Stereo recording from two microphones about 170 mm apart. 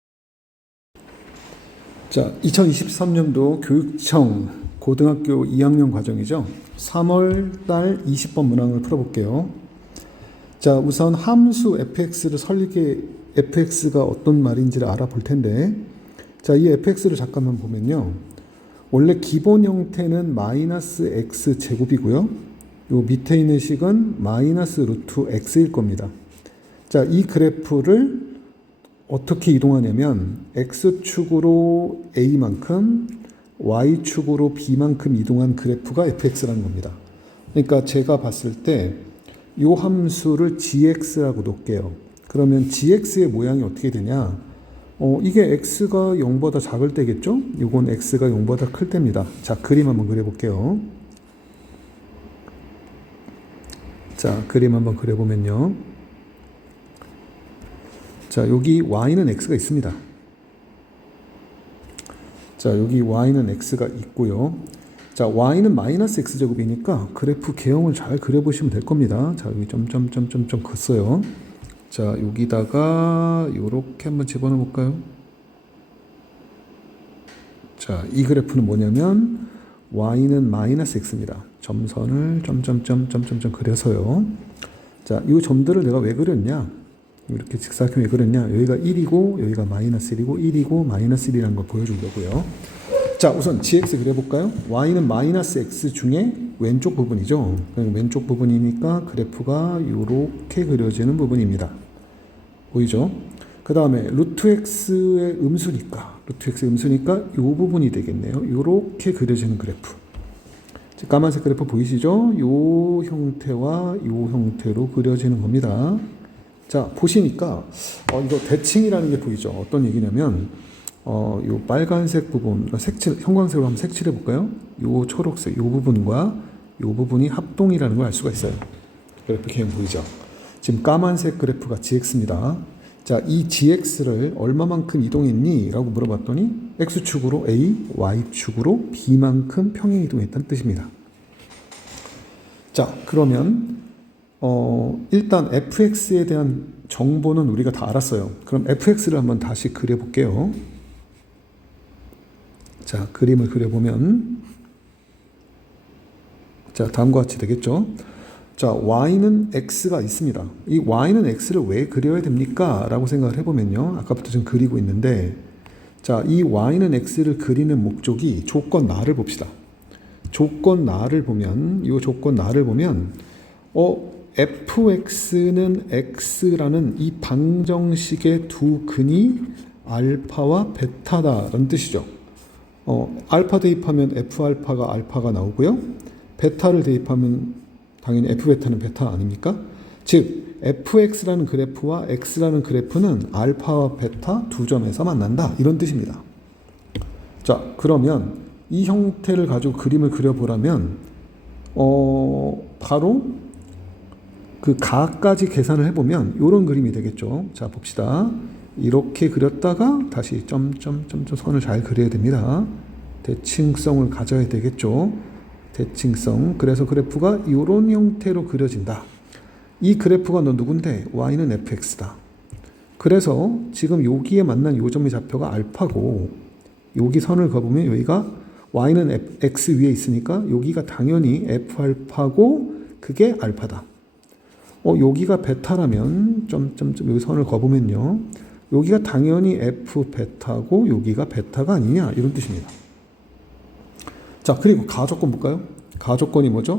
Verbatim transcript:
자, 이천이십삼 년도 교육청 고등학교 이 학년 과정이죠. 삼월 달 이십 번 문항을 풀어볼게요. 자, 우선 함수 에프엑스를 설계, 에프엑스가 어떤 말인지를 알아볼 텐데, 자, 이 에프엑스를 잠깐만 보면요. 원래 기본 형태는 마이너스 x 제곱이고요. 요 밑에 있는 식은 마이너스 루트 x일 겁니다. 자, 이 그래프를 어떻게 이동하냐면 x축으로 a만큼 y축으로 b만큼 이동한 그래프가 에프엑스라는 겁니다. 그러니까 제가 봤을 때 이 함수를 gx라고 놓을게요. 그러면 gx의 모양이 어떻게 되냐? 어, 이게 x가 영보다 작을 때겠죠? 이건 x가 영보다 클 때입니다. 자, 그림 한번 그려볼게요. 자, 그림 한번 그려보면요. 자, 여기 y는 x가 있습니다. 자, 여기 y는 x가 있고요. 자, y는 마이너스 x제곱이니까 그래프 개형을 잘 그려보시면 될 겁니다. 자, 여기 점점점점점 긋어요. 자, 여기다가 요렇게 한번 집어넣어 볼까요? 자, 이 그래프는 뭐냐면 y는 마이너스 x입니다. 점선을 점점점점점점 그려서요. 자, 이 점들을 내가 왜 그렸냐? 이렇게 직사각형이 그렸냐? 여기가 일이고 여기가 마이너스 일이고 일이고 마이너스 일이라는 걸 보여주려고요. 자, 우선 gx 그려볼까요? y는 마이너스 x 중에 왼쪽 부분이죠. 왼쪽 부분이니까 그래프가 이렇게 그려지는 부분입니다. 보이죠? 그 다음에 루트 x의 음수니까 루트 x의 음수니까 이 부분이 되겠네요. 이렇게 그려지는 그래프. 까만색 그래프 보이시죠? 이 형태와 이 형태로 그려지는 겁니다. 자, 보시니까 어, 이거 대칭이라는 게 보이죠? 어떤 얘기냐면 어, 요 빨간색 부분, 색칠, 형광색으로 한번 색칠해 볼까요? 요 초록색, 요 부분과 요 부분이 합동이라는 걸 알 수가 있어요. 그래프 개형 보이죠? 지금 까만색 그래프가 gx입니다. 자, 이 gx를 얼마만큼 이동했니? 라고 물어봤더니 x축으로 a, y축으로 b만큼 평행 이동했다는 뜻입니다. 자, 그러면 어, 일단 에프엑스에 대한 정보는 우리가 다 알았어요. 그럼 에프엑스를 한번 다시 그려볼게요. 자, 그림을 그려보면 자, 다음과 같이 되겠죠. 자, y는 x가 있습니다. 이 y는 x를 왜 그려야 됩니까? 라고 생각을 해보면요. 아까부터 지금 그리고 있는데, 자, 이 y는 x를 그리는 목적이 조건 나를 봅시다. 조건 나를 보면, 이 조건 나를 보면, 어, 에프엑스는 x라는 이 방정식의 두 근이 알파와 베타다라는 뜻이죠. 어, 알파 대입하면 F알파가 알파가 나오고요. 베타를 대입하면 당연히 F베타는 베타 아닙니까? 즉, 에프엑스라는 그래프와 x라는 그래프는 알파와 베타 두 점에서 만난다. 이런 뜻입니다. 자, 그러면 이 형태를 가지고 그림을 그려보라면 어, 바로 그 가까지 계산을 해보면 이런 그림이 되겠죠. 자, 봅시다. 이렇게 그렸다가 다시 점점점점 선을 잘 그려야 됩니다. 대칭성을 가져야 되겠죠. 대칭성. 그래서 그래프가 이런 형태로 그려진다. 이 그래프가 너 누군데? y는 에프엑스다. 그래서 지금 여기에 만난 요 점의 좌표가 알파고, 여기 선을 그어보면 여기가 y는 x 위에 있으니까 여기가 당연히 F알파고 그게 알파다. 어, 여기가 베타라면 점점점 여기 선을 그어보면요. 여기가 당연히 F베타고 여기가 베타가 아니냐 이런 뜻입니다. 자, 그리고 가조건 볼까요? 가조건이 뭐죠?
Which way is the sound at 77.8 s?
5° left (ahead or behind).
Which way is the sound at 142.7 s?
25° left (ahead or behind).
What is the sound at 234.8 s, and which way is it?
A man's voice, 5° left (ahead or behind).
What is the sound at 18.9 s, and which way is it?
A man's voice, 15° left (ahead or behind).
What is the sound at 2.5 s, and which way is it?
A man's voice, 20° left (ahead or behind).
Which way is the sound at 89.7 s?
15° left (ahead or behind).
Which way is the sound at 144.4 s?
20° left (ahead or behind).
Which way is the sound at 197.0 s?
15° left (ahead or behind).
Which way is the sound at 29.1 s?
15° left (ahead or behind).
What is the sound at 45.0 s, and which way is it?
Speech, 15° left (ahead or behind).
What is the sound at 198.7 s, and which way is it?
A man's voice, 15° left (ahead or behind).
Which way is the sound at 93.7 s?
30° left (ahead or behind).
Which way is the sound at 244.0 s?
20° left (ahead or behind).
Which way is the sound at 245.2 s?
30° left (ahead or behind).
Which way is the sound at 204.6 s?
15° left (ahead or behind).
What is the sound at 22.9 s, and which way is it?
A man's voice, 15° left (ahead or behind).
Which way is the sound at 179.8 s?
30° left (ahead or behind).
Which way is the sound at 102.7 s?
15° left (ahead or behind).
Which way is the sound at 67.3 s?
10° left (ahead or behind).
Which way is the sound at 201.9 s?
20° left (ahead or behind).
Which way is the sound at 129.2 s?
35° left (ahead or behind).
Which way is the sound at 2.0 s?
35° left (ahead or behind).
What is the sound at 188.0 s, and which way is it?
A man's voice, 30° left (ahead or behind).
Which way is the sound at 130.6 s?
15° left (ahead or behind).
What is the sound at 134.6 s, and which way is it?
A man's voice, 20° left (ahead or behind).